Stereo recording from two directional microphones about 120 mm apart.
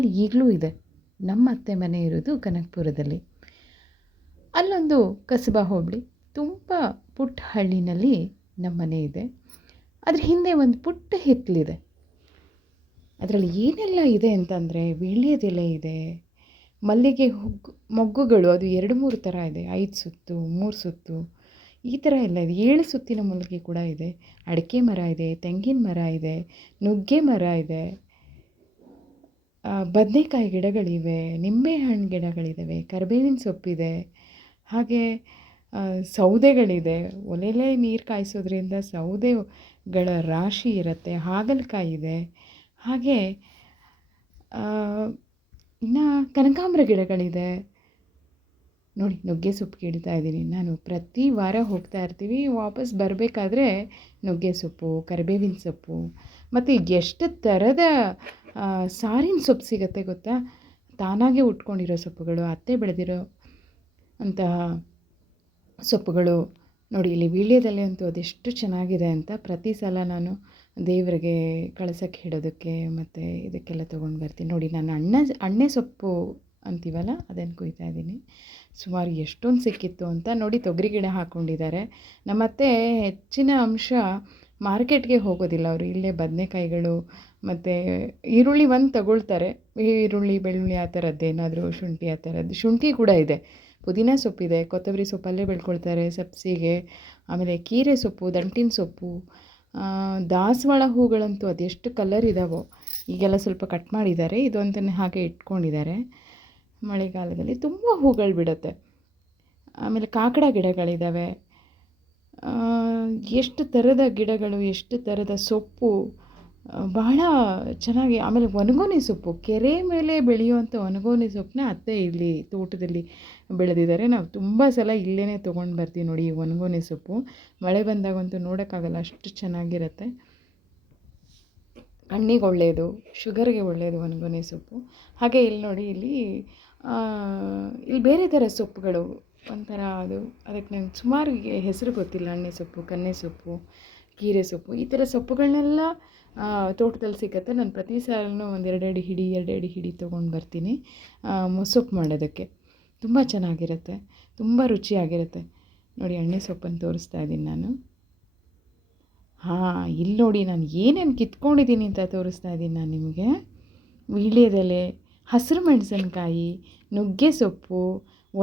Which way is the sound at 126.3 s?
35° right (ahead or behind).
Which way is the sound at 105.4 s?
25° right (ahead or behind).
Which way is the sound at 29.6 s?
45° right (ahead or behind).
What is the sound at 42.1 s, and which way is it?
Speech, 40° right (ahead or behind).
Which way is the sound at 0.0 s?
25° right (ahead or behind).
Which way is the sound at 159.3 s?
35° right (ahead or behind).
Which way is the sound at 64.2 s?
35° right (ahead or behind).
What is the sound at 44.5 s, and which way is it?
A woman's voice, 35° right (ahead or behind).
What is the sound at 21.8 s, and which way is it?
A woman's voice, 40° right (ahead or behind).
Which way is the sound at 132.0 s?
40° right (ahead or behind).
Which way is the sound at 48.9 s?
30° right (ahead or behind).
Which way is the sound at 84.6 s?
35° right (ahead or behind).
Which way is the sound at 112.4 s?
30° right (ahead or behind).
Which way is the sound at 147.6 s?
35° right (ahead or behind).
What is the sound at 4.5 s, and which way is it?
A woman's voice, 30° right (ahead or behind).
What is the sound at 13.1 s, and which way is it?
A woman's voice, 35° right (ahead or behind).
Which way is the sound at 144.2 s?
40° right (ahead or behind).